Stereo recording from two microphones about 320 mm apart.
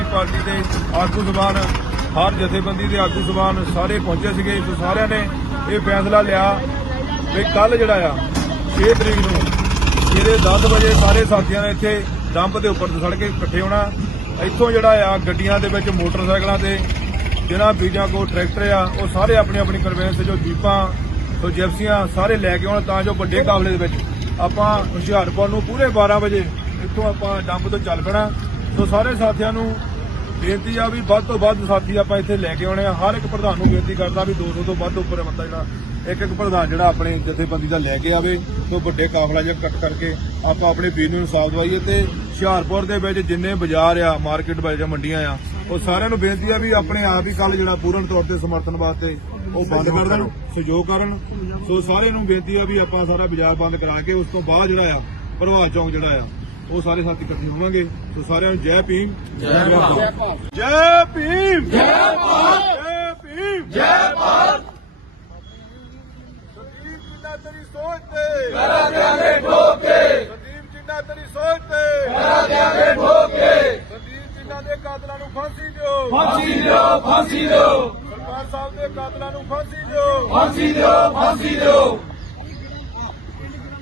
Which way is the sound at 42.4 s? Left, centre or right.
Centre.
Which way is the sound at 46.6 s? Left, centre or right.
Centre.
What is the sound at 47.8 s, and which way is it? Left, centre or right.
Speech, left.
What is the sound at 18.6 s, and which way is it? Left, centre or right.
Speech, centre.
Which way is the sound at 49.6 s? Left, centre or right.
Left.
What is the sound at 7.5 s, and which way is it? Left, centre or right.
Speech, centre.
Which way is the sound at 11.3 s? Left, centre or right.
Centre.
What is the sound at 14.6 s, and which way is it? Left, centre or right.
Speech, centre.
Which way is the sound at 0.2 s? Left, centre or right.
Centre.